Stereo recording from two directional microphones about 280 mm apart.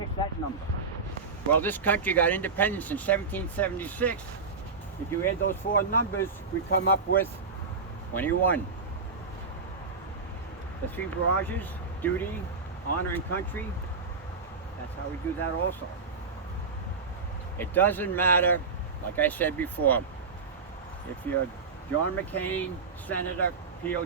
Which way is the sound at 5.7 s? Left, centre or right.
Left.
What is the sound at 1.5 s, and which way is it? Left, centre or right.
Speech, centre.